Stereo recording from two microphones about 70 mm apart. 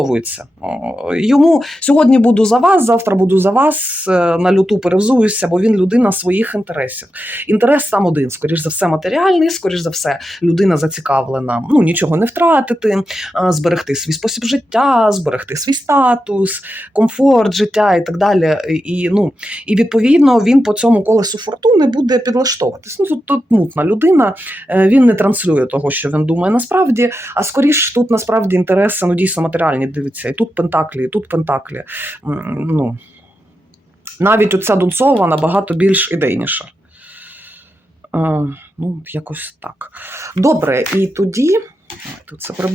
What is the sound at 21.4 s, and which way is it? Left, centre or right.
Speech, right.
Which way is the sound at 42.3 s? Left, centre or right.
Right.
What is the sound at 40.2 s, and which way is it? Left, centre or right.
Speech, right.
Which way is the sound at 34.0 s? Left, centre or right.
Right.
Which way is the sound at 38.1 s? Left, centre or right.
Right.